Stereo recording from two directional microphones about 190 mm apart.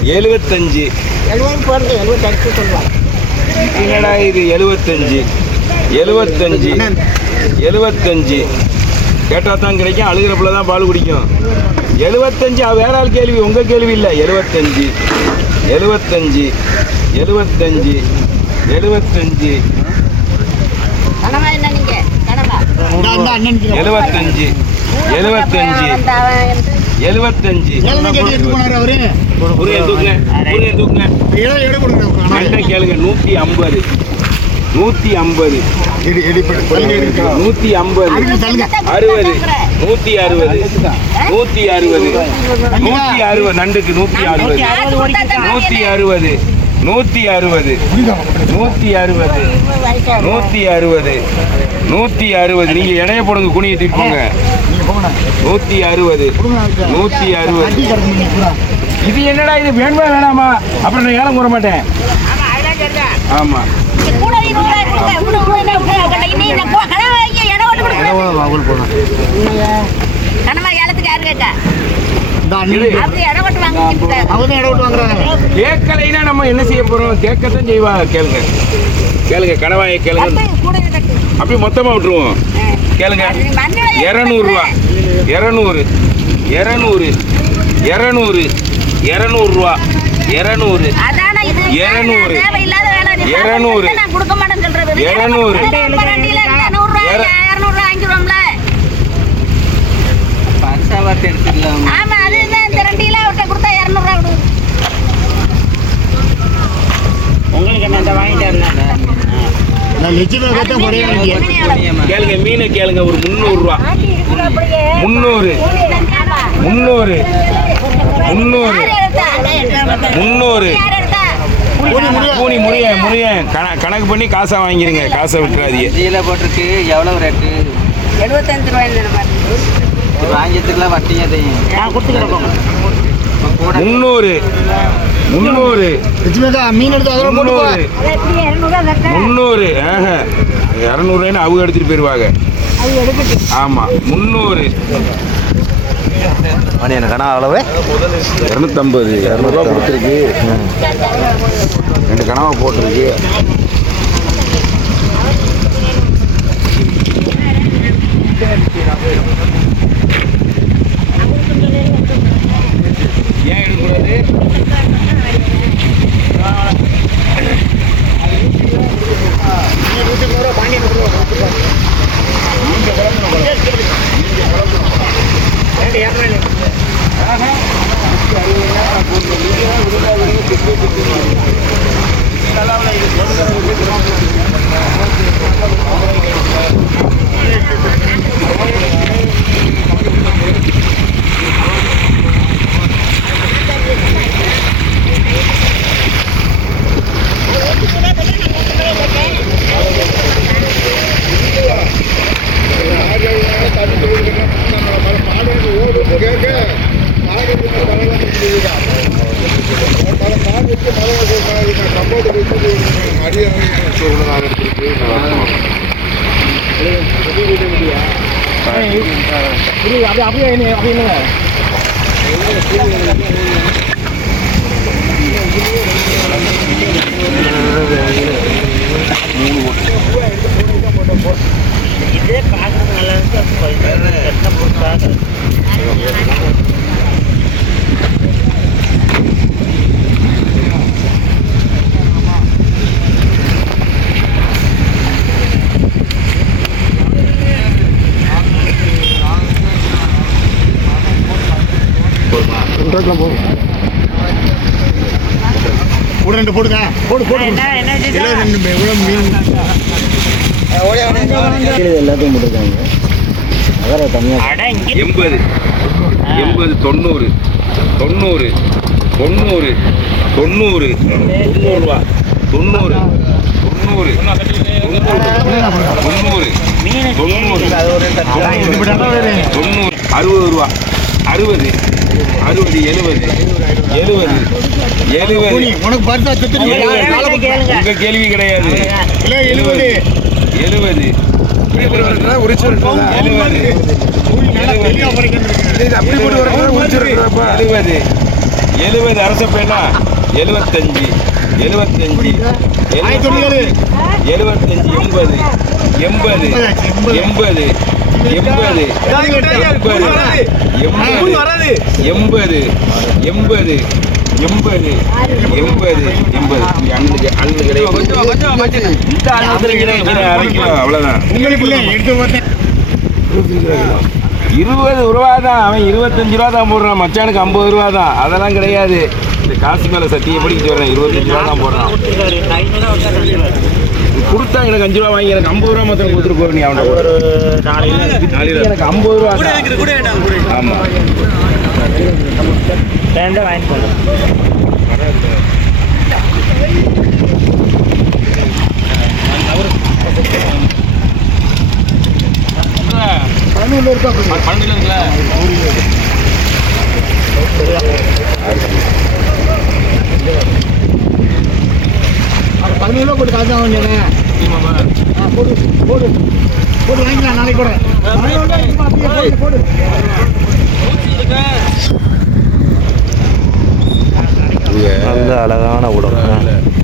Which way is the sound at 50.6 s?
15° left (ahead or behind).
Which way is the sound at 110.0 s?
40° left (ahead or behind).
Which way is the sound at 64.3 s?
Centre (ahead or behind).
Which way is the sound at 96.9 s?
Centre (ahead or behind).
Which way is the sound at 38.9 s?
Centre (ahead or behind).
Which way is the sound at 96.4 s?
15° right (ahead or behind).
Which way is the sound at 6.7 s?
20° left (ahead or behind).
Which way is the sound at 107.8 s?
15° right (ahead or behind).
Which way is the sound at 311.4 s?
55° left (ahead or behind).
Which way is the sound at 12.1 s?
15° left (ahead or behind).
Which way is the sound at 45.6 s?
5° left (ahead or behind).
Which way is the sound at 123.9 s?
30° left (ahead or behind).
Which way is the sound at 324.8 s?
5° left (ahead or behind).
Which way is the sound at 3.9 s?
5° left (ahead or behind).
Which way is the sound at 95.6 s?
10° right (ahead or behind).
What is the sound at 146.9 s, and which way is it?
Speech, 5° right (ahead or behind).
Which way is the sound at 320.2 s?
Centre (ahead or behind).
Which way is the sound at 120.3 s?
35° left (ahead or behind).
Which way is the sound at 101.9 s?
5° right (ahead or behind).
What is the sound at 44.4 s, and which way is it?
Speech, 15° right (ahead or behind).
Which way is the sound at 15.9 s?
15° left (ahead or behind).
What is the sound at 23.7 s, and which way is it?
Speech, 5° left (ahead or behind).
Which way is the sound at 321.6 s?
5° right (ahead or behind).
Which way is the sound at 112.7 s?
Centre (ahead or behind).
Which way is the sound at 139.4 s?
30° left (ahead or behind).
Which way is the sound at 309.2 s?
60° left (ahead or behind).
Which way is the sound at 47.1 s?
15° left (ahead or behind).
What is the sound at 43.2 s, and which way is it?
Speech, 10° left (ahead or behind).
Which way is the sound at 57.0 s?
15° left (ahead or behind).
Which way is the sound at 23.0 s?
30° left (ahead or behind).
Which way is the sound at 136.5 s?
35° left (ahead or behind).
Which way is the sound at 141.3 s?
30° left (ahead or behind).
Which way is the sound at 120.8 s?
15° left (ahead or behind).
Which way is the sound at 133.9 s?
30° left (ahead or behind).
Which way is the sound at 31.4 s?
45° left (ahead or behind).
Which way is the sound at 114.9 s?
Centre (ahead or behind).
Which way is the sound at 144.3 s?
10° left (ahead or behind).